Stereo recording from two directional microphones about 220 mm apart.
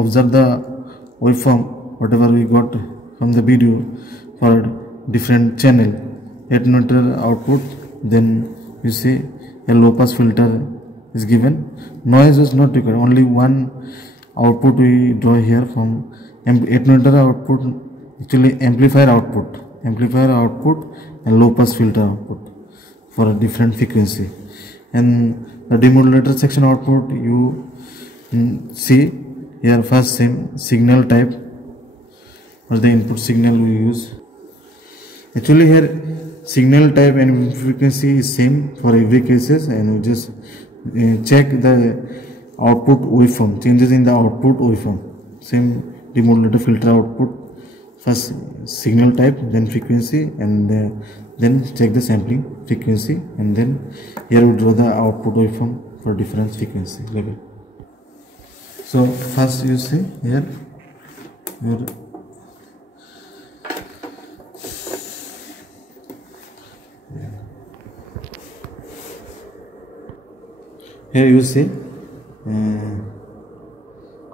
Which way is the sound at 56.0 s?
40° left (ahead or behind).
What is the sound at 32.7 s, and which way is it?
Speech, 45° left (ahead or behind).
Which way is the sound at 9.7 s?
45° left (ahead or behind).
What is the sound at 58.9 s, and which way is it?
Speech, 50° left (ahead or behind).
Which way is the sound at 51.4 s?
45° left (ahead or behind).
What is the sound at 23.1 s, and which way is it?
Speech, 40° left (ahead or behind).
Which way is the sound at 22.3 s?
45° left (ahead or behind).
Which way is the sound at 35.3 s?
45° left (ahead or behind).